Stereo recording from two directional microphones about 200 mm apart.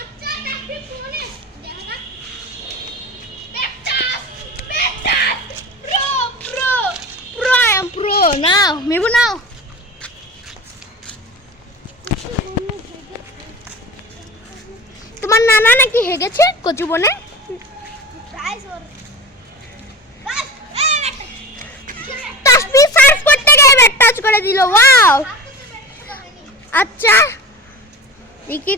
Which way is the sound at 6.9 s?
5° right (ahead or behind).